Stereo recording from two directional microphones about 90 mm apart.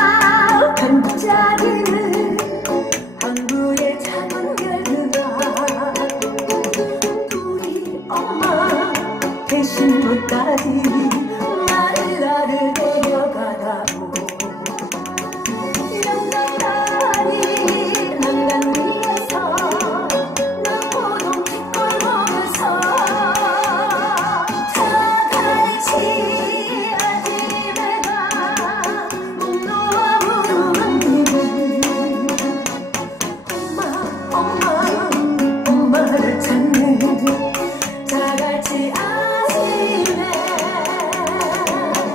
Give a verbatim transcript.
반짝이는 항구의 작은 별들아 우리 엄마 대신 끝까지 나를 나를 데려가다오 영광다니 난간 위에서 나 고동 깃걸 보면서 다같이 아침에 가 목놓아 부르는 기분 엄마 엄마 엄마를 찾는 다같이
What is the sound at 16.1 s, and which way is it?
Music, 40° left (ahead or behind).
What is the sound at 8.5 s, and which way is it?
Music, 35° left (ahead or behind).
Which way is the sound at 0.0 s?
35° left (ahead or behind).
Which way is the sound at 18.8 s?
35° left (ahead or behind).